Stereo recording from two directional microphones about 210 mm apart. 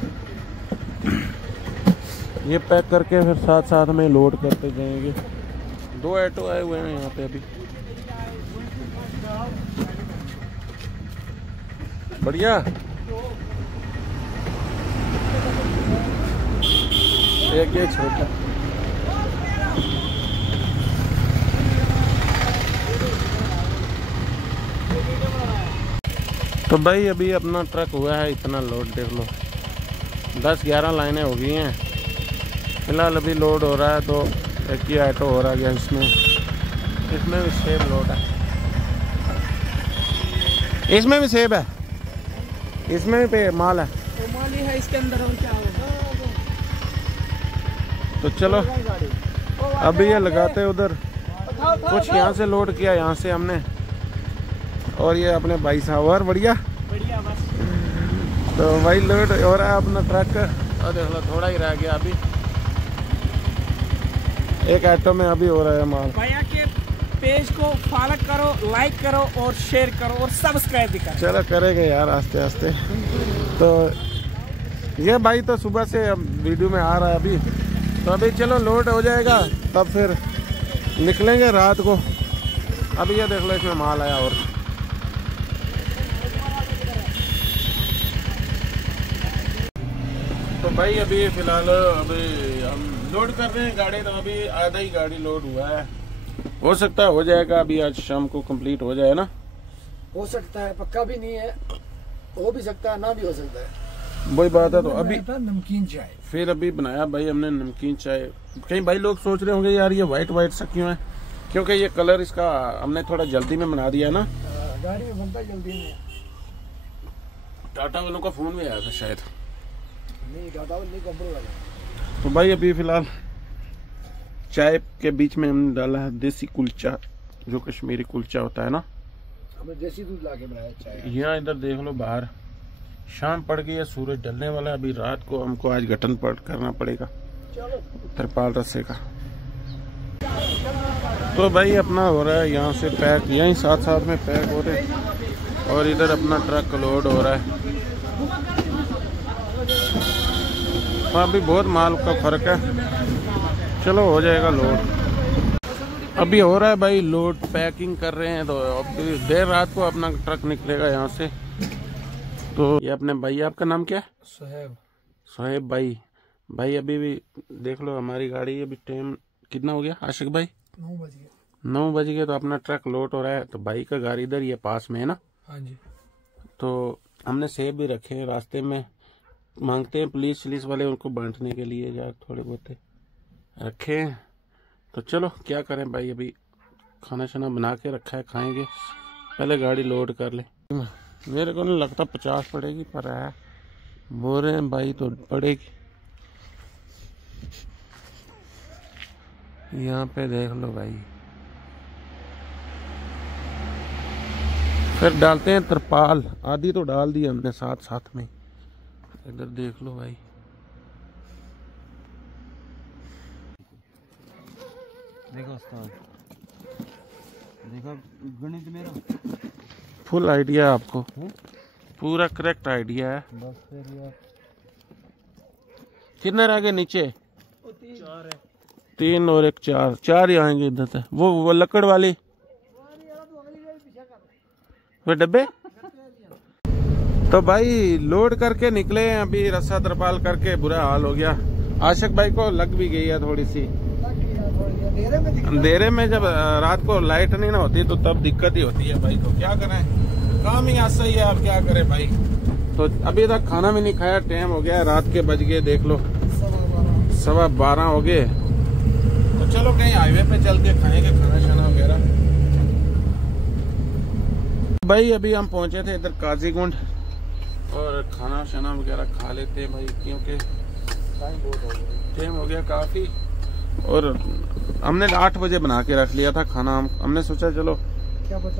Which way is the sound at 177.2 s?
20° left (ahead or behind).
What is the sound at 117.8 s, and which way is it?
A man's voice, 25° right (ahead or behind).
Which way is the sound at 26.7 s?
5° left (ahead or behind).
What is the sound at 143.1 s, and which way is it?
Speech, 20° right (ahead or behind).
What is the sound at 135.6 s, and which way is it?
Speech, 50° right (ahead or behind).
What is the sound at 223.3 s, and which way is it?
Speech, 40° left (ahead or behind).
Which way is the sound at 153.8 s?
10° right (ahead or behind).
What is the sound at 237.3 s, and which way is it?
Speech, 5° left (ahead or behind).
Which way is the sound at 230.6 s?
25° right (ahead or behind).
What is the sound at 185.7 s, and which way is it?
Speech, 15° right (ahead or behind).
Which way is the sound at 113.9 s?
25° right (ahead or behind).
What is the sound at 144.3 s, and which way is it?
Speech, 5° right (ahead or behind).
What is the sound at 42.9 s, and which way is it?
Speech, 10° right (ahead or behind).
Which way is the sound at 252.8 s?
10° right (ahead or behind).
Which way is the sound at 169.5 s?
35° right (ahead or behind).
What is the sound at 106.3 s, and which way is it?
A man's voice, centre (ahead or behind).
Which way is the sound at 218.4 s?
5° right (ahead or behind).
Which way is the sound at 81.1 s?
20° right (ahead or behind).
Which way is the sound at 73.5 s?
40° right (ahead or behind).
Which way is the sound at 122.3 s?
10° right (ahead or behind).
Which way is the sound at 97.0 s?
15° right (ahead or behind).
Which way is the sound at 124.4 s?
Centre (ahead or behind).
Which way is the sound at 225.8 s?
20° right (ahead or behind).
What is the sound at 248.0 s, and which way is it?
Speech, 40° right (ahead or behind).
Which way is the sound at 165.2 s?
15° right (ahead or behind).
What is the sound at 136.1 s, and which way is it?
Speech, 10° right (ahead or behind).